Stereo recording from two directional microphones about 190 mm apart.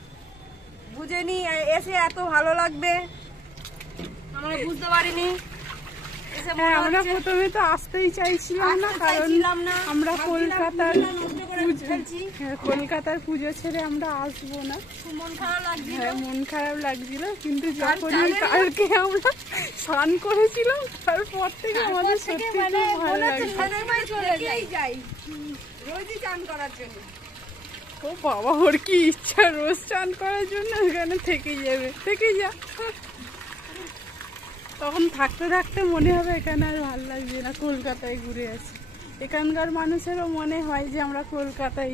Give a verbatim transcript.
বুঝেনি এসে এত ভালো লাগবে আমরা বুঝতে পারিনি। আমরা প্রথমে তো আসতেই চাইছিলাম না, কারণ আমরা কলকাতার কলকাতার পুজো ছেড়ে আমরা আসবো না, মন খারাপ লাগছিল। হ্যাঁ মন খারাপ লাগছিল, কিন্তু যখনই কালকে আমরা স্নান করেছিলাম তারপর থেকে আমাদের সত্যি ভালো লাগছে। রোজই চান করার জন্য। ও বাবা, ওর কি ইচ্ছা রোজ চান করার জন্য, এখানে থেকে যাবে, থেকে যা। তখন থাকতে থাকতে মনে হবে এখানে আর ভালো লাগবে না, কলকাতায় ঘুরে আসি। এখানকার মানুষেরও মনে হয় যে আমরা কলকাতায়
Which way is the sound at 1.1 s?
5° left (ahead or behind).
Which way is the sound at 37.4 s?
20° left (ahead or behind).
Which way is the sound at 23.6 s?
Centre (ahead or behind).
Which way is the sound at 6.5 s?
10° left (ahead or behind).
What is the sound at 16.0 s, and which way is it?
Speech, 5° left (ahead or behind).